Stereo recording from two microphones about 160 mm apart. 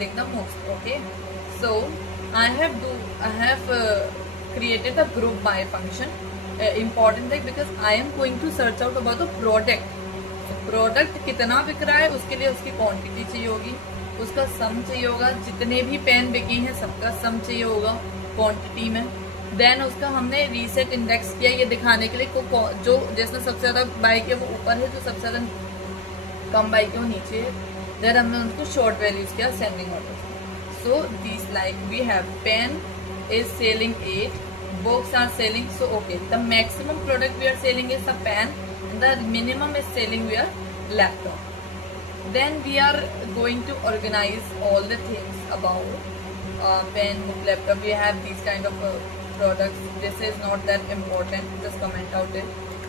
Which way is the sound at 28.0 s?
90° left.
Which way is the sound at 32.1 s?
80° left.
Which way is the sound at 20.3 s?
90° left.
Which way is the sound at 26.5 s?
90° left.